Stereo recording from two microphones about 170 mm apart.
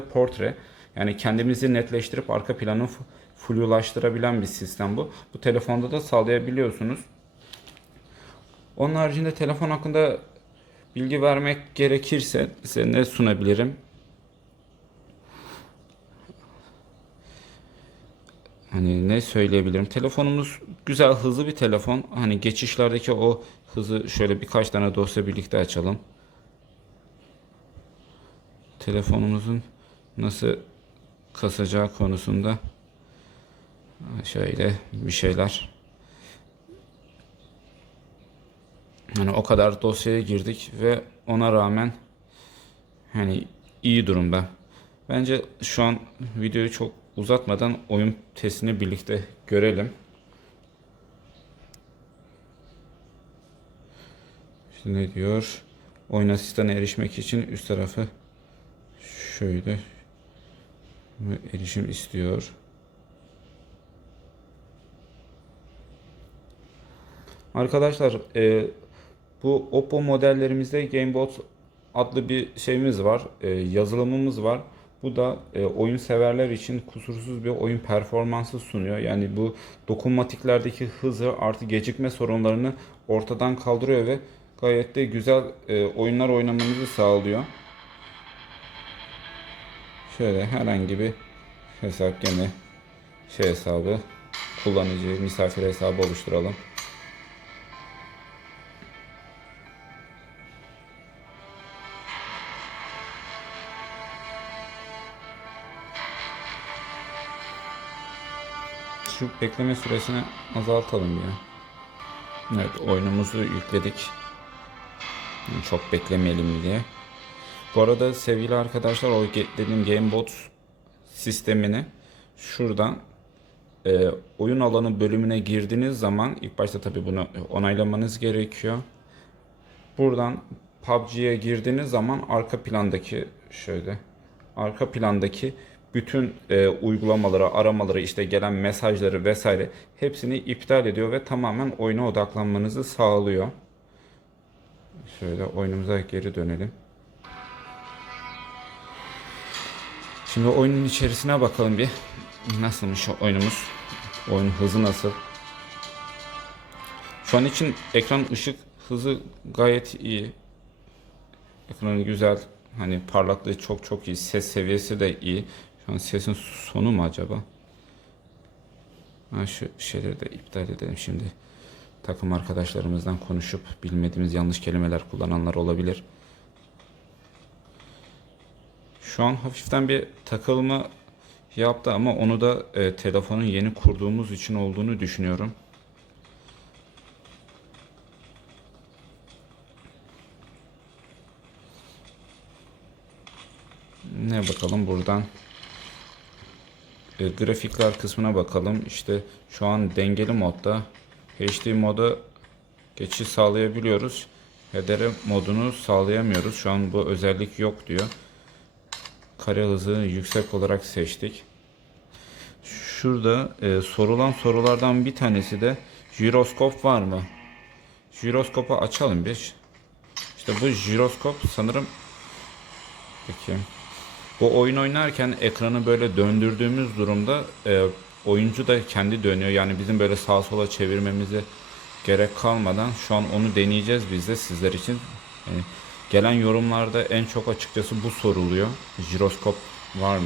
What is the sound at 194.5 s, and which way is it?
Speech, 40° right (ahead or behind).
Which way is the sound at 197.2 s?
45° right (ahead or behind).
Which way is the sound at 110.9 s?
15° right (ahead or behind).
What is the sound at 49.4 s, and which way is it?
Speech, 10° right (ahead or behind).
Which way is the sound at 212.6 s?
45° right (ahead or behind).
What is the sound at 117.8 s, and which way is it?
A man's voice, 35° right (ahead or behind).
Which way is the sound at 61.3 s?
25° right (ahead or behind).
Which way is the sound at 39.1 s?
45° right (ahead or behind).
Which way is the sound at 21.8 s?
45° right (ahead or behind).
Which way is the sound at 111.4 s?
5° left (ahead or behind).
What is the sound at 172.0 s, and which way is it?
Speech, 25° right (ahead or behind).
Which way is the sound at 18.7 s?
45° right (ahead or behind).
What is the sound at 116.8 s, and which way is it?
Music, 5° left (ahead or behind).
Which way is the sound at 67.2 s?
10° right (ahead or behind).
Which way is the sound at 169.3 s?
45° right (ahead or behind).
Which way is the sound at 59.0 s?
35° right (ahead or behind).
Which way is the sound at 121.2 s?
40° right (ahead or behind).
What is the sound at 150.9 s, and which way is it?
Speech, 30° right (ahead or behind).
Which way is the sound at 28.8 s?
40° right (ahead or behind).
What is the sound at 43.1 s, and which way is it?
Speech, 45° right (ahead or behind).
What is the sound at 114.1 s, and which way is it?
Music, 10° left (ahead or behind).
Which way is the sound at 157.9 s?
40° right (ahead or behind).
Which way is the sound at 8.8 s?
5° right (ahead or behind).